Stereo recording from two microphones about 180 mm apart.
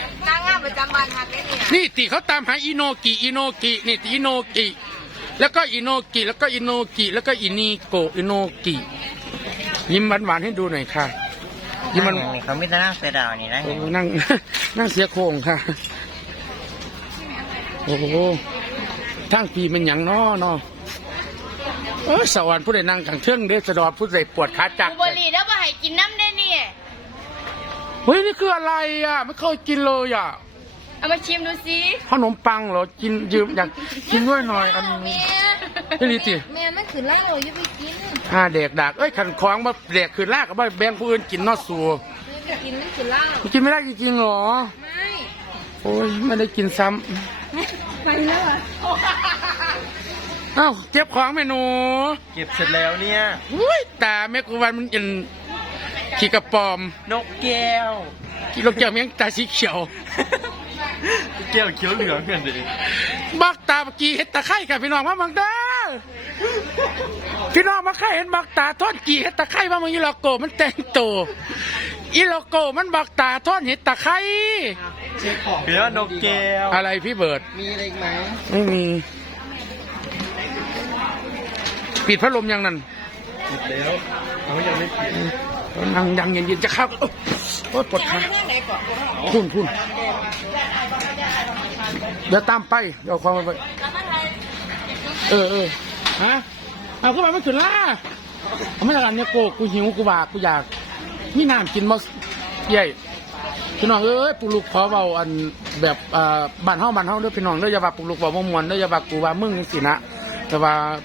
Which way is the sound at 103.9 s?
30° right (ahead or behind).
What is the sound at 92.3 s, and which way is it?
Speech, 25° right (ahead or behind).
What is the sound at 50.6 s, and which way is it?
Speech, 20° right (ahead or behind).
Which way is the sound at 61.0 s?
10° right (ahead or behind).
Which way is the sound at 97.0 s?
40° right (ahead or behind).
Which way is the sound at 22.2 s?
40° right (ahead or behind).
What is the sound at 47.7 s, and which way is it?
A woman's voice, 50° right (ahead or behind).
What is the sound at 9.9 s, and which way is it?
A man's voice, centre (ahead or behind).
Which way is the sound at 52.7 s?
15° right (ahead or behind).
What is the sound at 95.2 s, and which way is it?
Speech, 35° right (ahead or behind).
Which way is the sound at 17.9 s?
35° right (ahead or behind).